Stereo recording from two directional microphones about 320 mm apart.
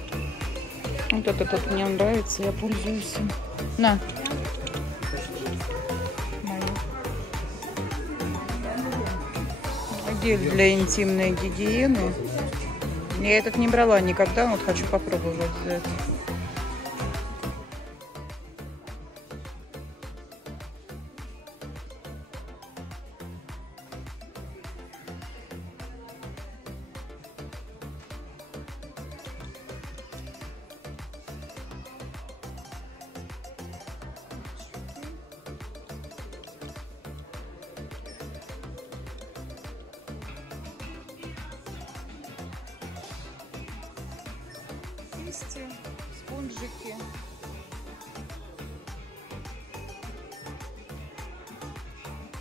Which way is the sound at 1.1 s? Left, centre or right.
Centre.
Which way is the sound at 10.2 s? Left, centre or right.
Centre.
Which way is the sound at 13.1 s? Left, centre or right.
Centre.